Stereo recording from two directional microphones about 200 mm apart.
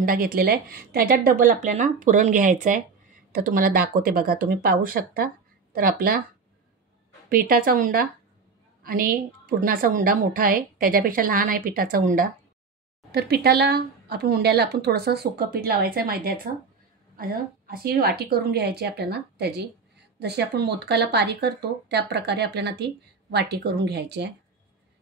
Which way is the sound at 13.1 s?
55° right (ahead or behind).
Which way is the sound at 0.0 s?
45° right (ahead or behind).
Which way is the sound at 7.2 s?
45° right (ahead or behind).